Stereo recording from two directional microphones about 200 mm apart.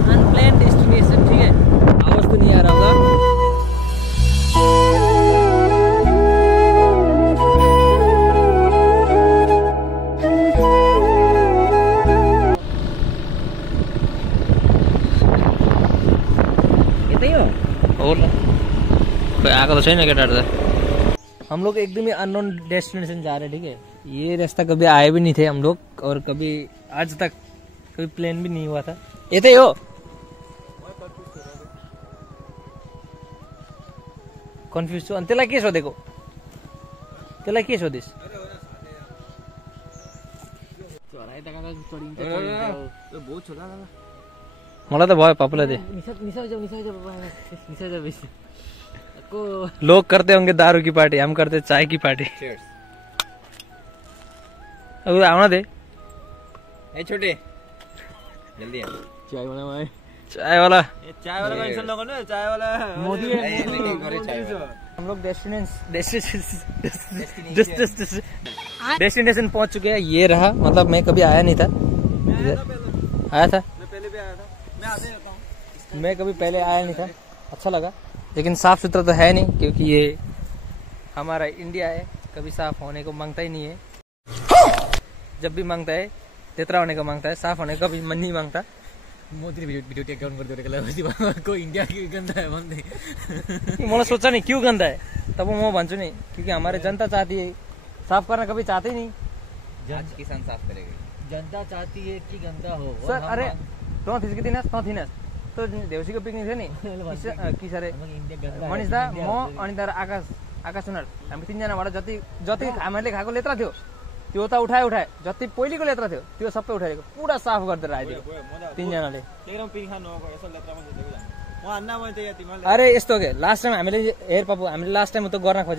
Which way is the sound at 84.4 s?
Centre (ahead or behind).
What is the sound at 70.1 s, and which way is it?
Speech, 30° left (ahead or behind).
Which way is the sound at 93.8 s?
5° right (ahead or behind).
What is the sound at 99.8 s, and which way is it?
Speech, 45° right (ahead or behind).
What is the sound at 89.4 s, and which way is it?
Speech, 65° left (ahead or behind).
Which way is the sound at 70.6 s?
20° left (ahead or behind).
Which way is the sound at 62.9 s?
5° right (ahead or behind).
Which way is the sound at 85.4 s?
10° right (ahead or behind).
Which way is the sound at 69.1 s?
10° right (ahead or behind).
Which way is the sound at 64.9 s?
20° right (ahead or behind).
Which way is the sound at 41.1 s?
35° left (ahead or behind).